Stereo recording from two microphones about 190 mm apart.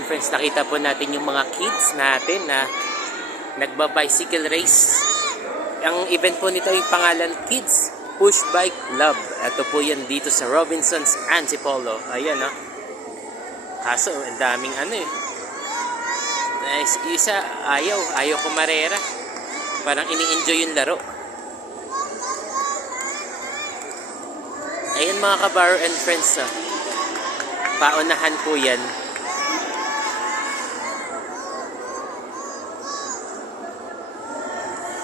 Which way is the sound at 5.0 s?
15° right (ahead or behind).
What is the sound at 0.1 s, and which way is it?
Speech, 5° left (ahead or behind).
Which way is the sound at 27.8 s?
5° left (ahead or behind).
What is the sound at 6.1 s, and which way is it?
Speech, 10° left (ahead or behind).